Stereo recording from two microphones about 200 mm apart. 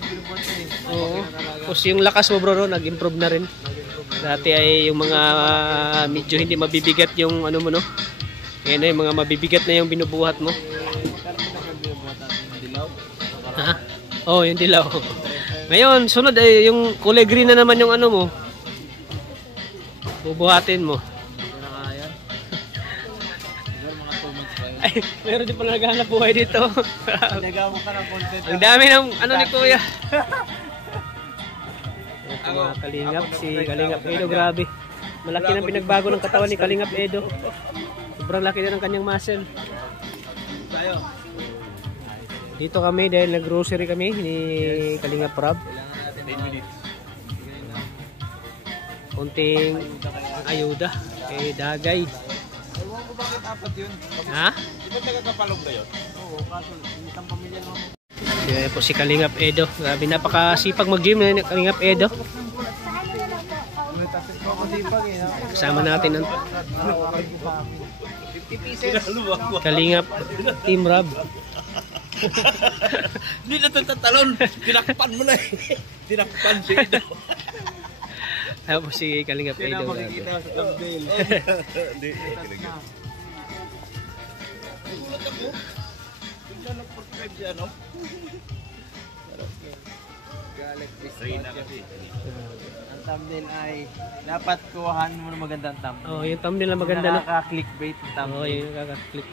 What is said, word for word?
Oo. Tapos yung lakas mo bro, no, nag-improve na rin. Dati ay yung mga uh, medyo hindi mabibigat yung ano mo, no. Ngayon na yung mga mabibigat na yung binubuhat mo. Ha? Oh, yung dilaw. Ngayon, sunod ay yung kulay green na naman yung ano mo. Bubuhatin mo. Ay, meron din pala naghahanap buhay dito. Nagawa ka ng content. Ang dami ng ano ni Kuya. Ito mga Kalingap, si Kalingap Edo, grabe. Malaki ng pinagbago ng katawan ni Kalingap Edo. Sobrang laki na ng kanyang muscle. Dito kami dahil nag-grocery kami ni Kalingap Rob. Kunting ayuda kay Dagay. Ewan ko bakit apat yun? Ha? Di ba taga-Kapalong na yun? Oo, kaso isang pamilya naman. Yan po si Kalingap Edo. Grabe, napakasipag mag-gym na Kalingap Edo. Kasama natin ang Kalingap Team Rob. Hindi na ito tatalon. Tinakpan mo na eh. Tinakpan si Edo. Tapos si Kalingap Edo. Makikita sa thumbnail. Tulad ako. Bigla nag-subscribe siya, no? Ang thumbnail ay dapat kuhaan mo na magandang thumbnail. Oh, yung thumbnail na maganda, no? Nakaka-clickbait yung thumbnail. Oh, yung nakaka-click.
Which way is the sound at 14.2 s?
10° right (ahead or behind).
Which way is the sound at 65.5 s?
10° right (ahead or behind).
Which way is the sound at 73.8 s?
25° right (ahead or behind).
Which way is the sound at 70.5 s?
25° right (ahead or behind).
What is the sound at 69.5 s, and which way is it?
Speech, 10° right (ahead or behind).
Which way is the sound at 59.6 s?
5° right (ahead or behind).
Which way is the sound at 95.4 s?
5° left (ahead or behind).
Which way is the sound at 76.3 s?
10° right (ahead or behind).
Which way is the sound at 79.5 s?
10° right (ahead or behind).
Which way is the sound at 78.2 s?
5° right (ahead or behind).